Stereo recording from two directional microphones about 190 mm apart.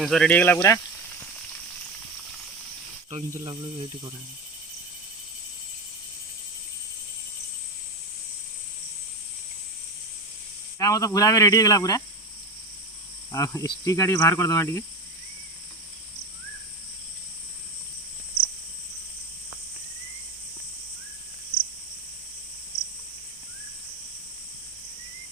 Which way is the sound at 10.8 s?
20° left (ahead or behind).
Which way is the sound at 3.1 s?
30° right (ahead or behind).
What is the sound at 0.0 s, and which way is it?
Speech, centre (ahead or behind).